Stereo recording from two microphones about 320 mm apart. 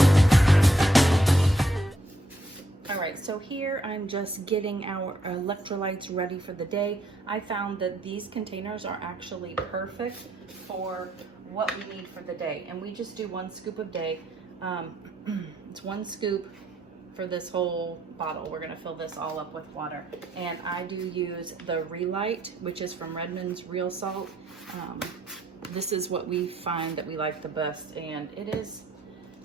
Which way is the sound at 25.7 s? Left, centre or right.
Centre.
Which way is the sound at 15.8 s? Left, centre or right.
Centre.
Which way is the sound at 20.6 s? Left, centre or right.
Centre.